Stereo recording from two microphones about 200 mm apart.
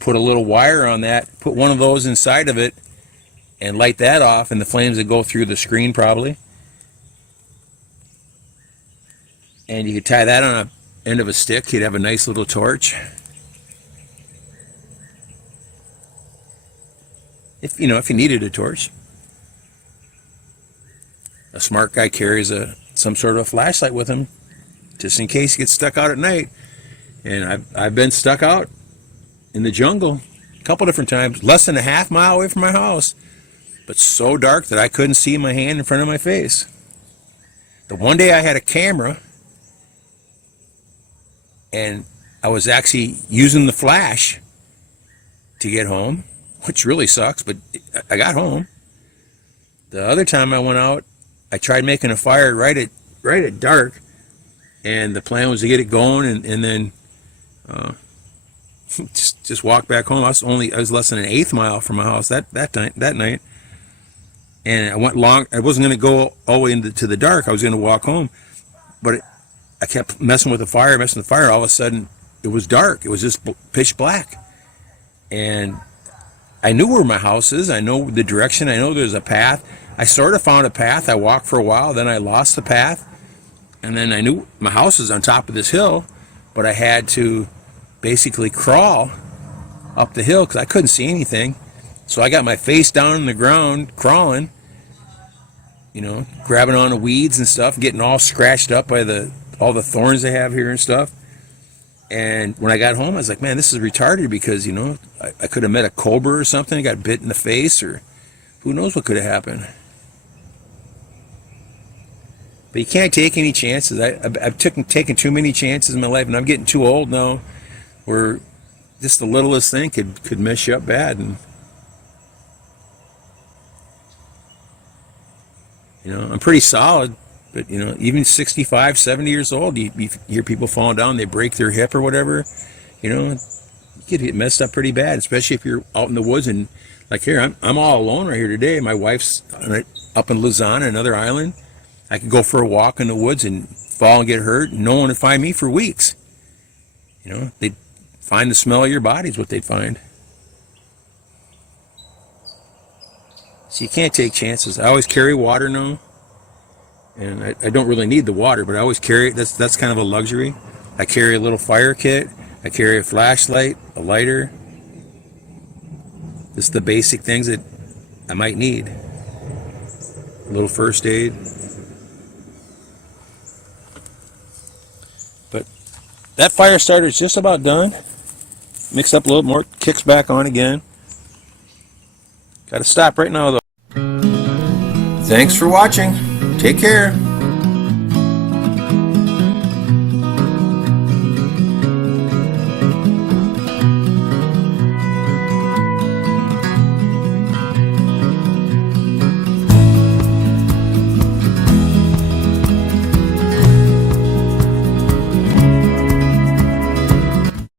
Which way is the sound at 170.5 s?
60° left (ahead or behind).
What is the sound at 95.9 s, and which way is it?
Speech, 55° left (ahead or behind).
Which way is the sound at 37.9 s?
55° left (ahead or behind).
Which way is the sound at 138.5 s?
70° left (ahead or behind).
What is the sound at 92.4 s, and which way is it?
Speech, 55° left (ahead or behind).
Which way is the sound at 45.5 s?
60° left (ahead or behind).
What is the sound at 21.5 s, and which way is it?
Speech, 70° left (ahead or behind).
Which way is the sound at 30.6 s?
55° left (ahead or behind).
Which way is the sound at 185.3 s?
Centre (ahead or behind).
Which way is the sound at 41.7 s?
55° left (ahead or behind).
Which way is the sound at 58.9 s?
65° left (ahead or behind).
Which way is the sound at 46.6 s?
60° left (ahead or behind).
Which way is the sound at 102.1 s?
55° left (ahead or behind).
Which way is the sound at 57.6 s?
65° left (ahead or behind).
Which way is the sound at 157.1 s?
70° left (ahead or behind).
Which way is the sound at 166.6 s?
55° left (ahead or behind).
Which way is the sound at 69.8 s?
60° left (ahead or behind).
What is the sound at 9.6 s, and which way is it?
Speech, 50° left (ahead or behind).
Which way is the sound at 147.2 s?
55° left (ahead or behind).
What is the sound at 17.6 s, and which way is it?
Speech, 55° left (ahead or behind).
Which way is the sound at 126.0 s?
70° left (ahead or behind).